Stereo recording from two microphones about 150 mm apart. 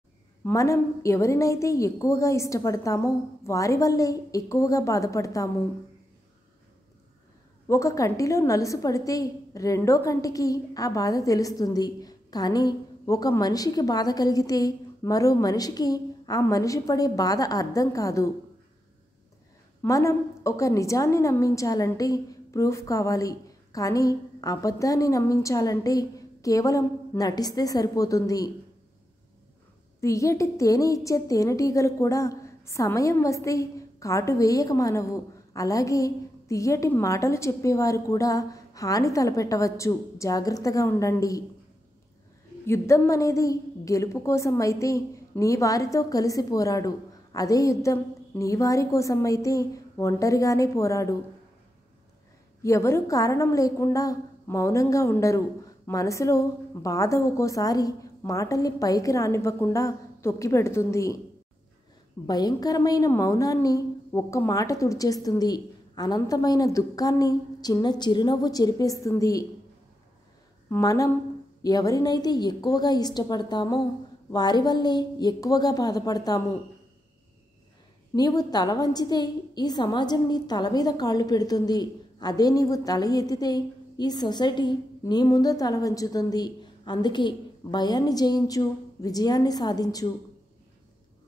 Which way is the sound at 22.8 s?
20° left (ahead or behind).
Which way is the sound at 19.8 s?
20° left (ahead or behind).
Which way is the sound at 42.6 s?
15° left (ahead or behind).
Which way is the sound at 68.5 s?
25° left (ahead or behind).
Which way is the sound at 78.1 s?
25° left (ahead or behind).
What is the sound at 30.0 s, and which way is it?
A woman's voice, 20° left (ahead or behind).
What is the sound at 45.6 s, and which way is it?
A woman's voice, 20° left (ahead or behind).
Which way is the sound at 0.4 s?
20° left (ahead or behind).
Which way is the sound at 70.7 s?
20° left (ahead or behind).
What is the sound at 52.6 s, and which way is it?
A woman's voice, 20° left (ahead or behind).